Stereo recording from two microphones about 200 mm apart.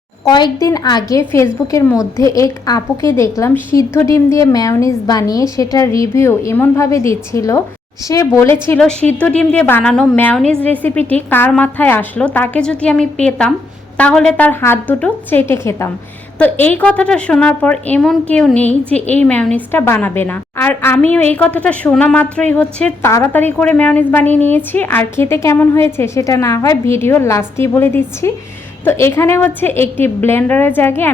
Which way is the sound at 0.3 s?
20° left (ahead or behind).